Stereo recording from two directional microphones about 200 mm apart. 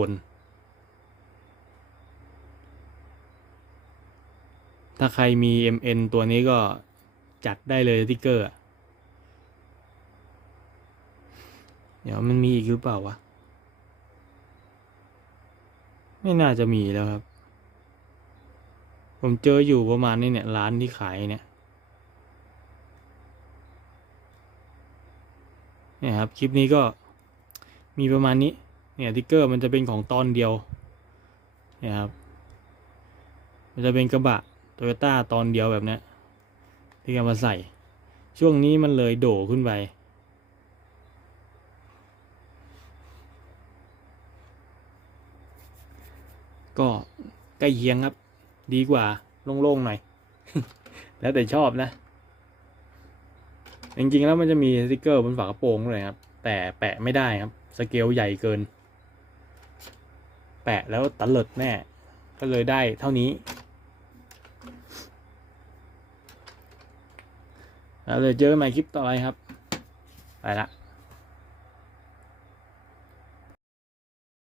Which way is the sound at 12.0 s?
45° right (ahead or behind).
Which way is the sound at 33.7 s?
40° right (ahead or behind).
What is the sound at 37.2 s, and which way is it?
Speech, 40° right (ahead or behind).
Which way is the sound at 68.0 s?
20° right (ahead or behind).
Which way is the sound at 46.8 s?
45° right (ahead or behind).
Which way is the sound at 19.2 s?
45° right (ahead or behind).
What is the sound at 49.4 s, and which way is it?
Speech, 20° right (ahead or behind).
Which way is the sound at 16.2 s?
45° right (ahead or behind).